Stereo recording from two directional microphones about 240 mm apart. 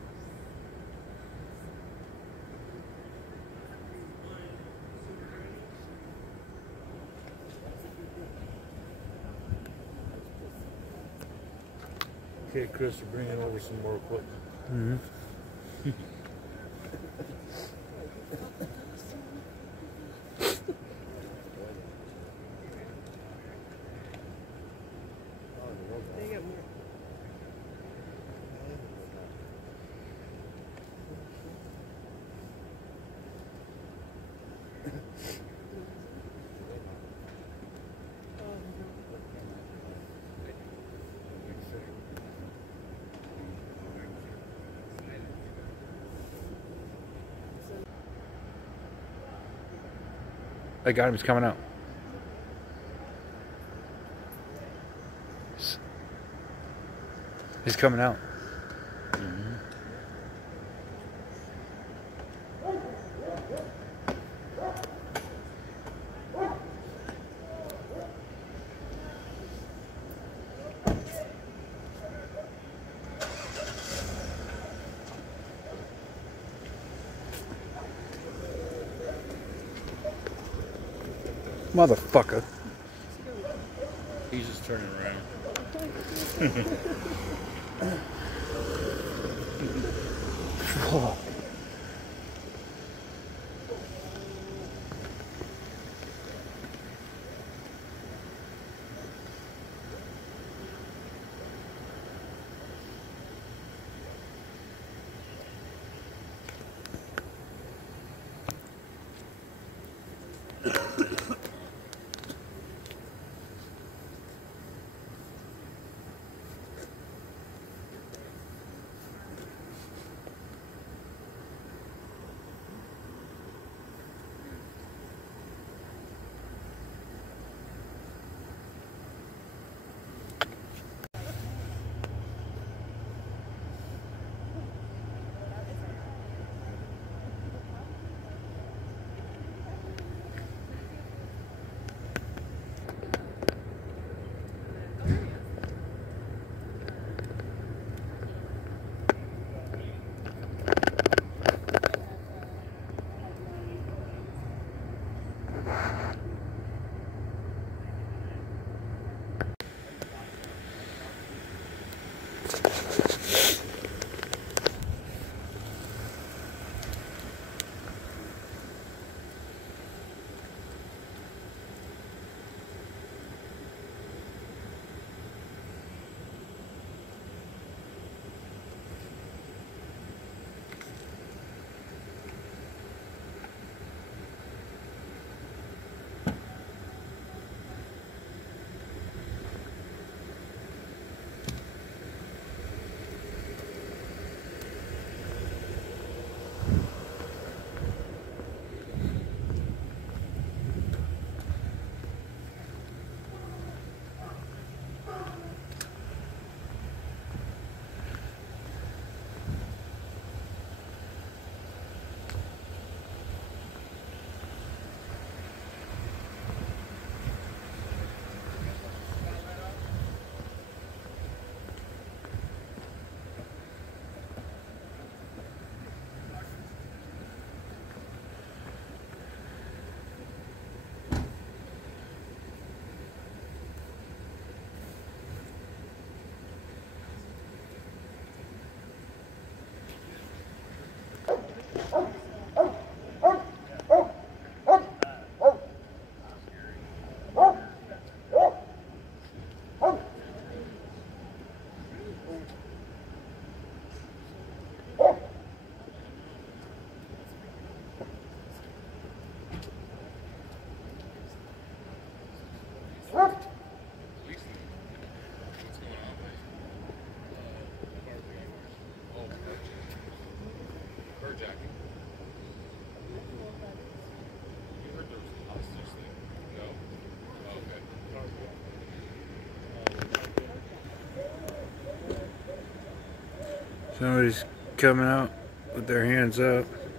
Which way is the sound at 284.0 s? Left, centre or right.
Centre.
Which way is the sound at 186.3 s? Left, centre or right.
Left.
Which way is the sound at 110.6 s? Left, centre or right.
Right.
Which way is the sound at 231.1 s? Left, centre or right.
Centre.